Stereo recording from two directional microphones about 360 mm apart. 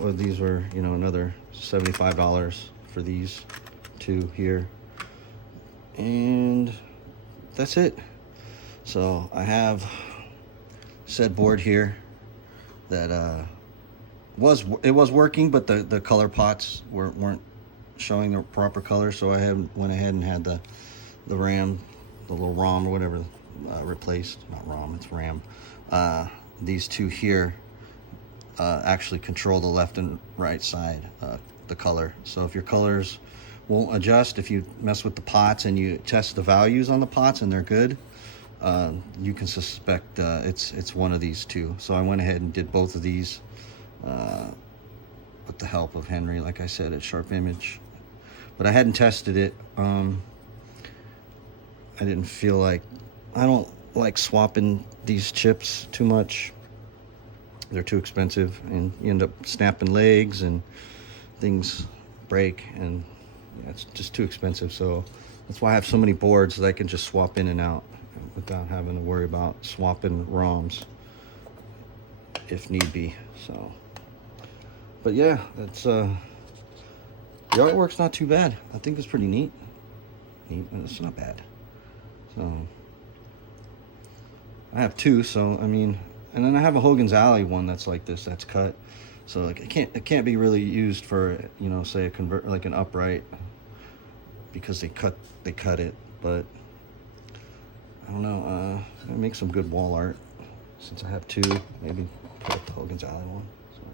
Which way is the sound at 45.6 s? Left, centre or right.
Right.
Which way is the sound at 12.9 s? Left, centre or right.
Right.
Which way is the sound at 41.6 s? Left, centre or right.
Right.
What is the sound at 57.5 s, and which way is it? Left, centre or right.
Speech, right.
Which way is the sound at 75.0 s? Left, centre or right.
Right.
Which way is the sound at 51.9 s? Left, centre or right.
Right.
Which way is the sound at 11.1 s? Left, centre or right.
Right.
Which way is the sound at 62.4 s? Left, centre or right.
Right.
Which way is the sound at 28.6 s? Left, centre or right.
Right.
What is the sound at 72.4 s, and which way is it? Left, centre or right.
Speech, right.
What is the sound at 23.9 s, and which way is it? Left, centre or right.
Speech, right.